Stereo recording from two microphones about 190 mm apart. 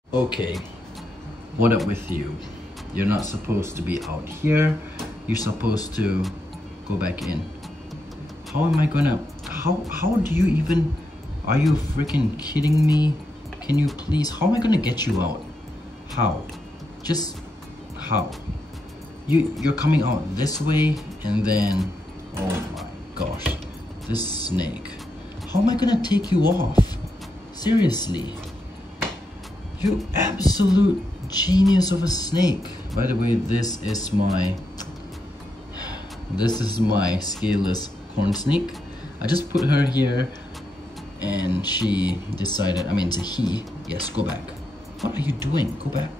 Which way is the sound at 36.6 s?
20° left (ahead or behind).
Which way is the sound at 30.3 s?
20° left (ahead or behind).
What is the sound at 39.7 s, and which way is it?
Speech, 20° left (ahead or behind).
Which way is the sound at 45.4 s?
20° left (ahead or behind).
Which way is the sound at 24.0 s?
20° left (ahead or behind).